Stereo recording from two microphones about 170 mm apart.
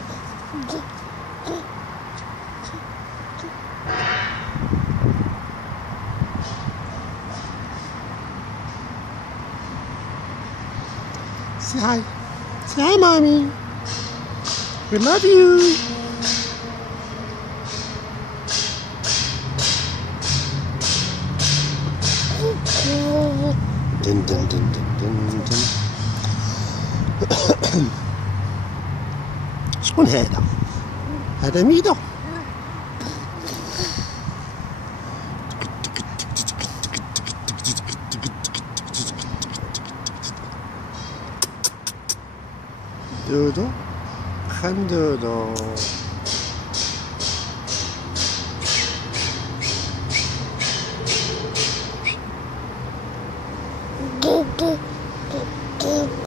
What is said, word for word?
Say hi. Say hi, Mommy. We love you. Dun, dun, dun, dun, dun, dun. شكون هذا؟ هذا ميدو. دودو خان دودو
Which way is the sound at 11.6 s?
15° left (ahead or behind).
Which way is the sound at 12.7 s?
15° left (ahead or behind).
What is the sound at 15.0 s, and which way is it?
Speech, 15° left (ahead or behind).